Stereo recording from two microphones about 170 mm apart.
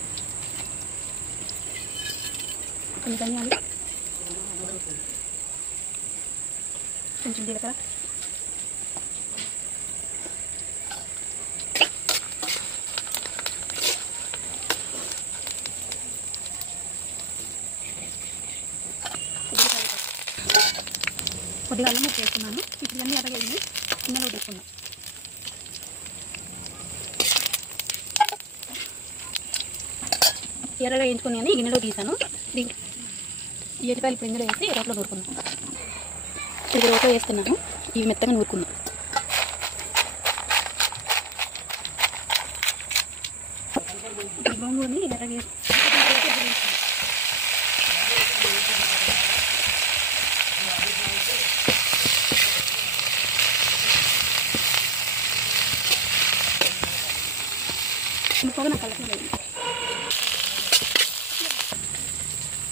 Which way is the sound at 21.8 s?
15° left (ahead or behind).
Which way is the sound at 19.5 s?
10° left (ahead or behind).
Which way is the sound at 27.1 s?
20° left (ahead or behind).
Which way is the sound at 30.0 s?
20° right (ahead or behind).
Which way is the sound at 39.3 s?
15° left (ahead or behind).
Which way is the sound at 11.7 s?
10° left (ahead or behind).